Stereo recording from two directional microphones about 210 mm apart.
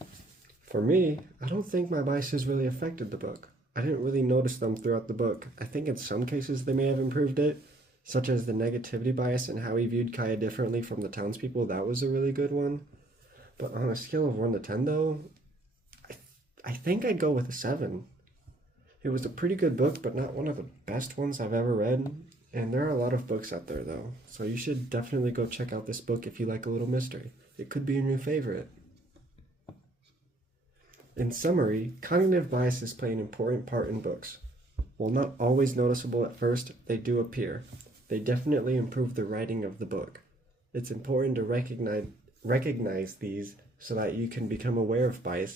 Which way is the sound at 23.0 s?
40° right (ahead or behind).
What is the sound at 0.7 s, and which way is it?
Speech, 40° right (ahead or behind).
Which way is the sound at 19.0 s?
40° right (ahead or behind).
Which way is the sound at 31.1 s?
40° right (ahead or behind).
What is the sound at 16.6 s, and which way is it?
Speech, 45° right (ahead or behind).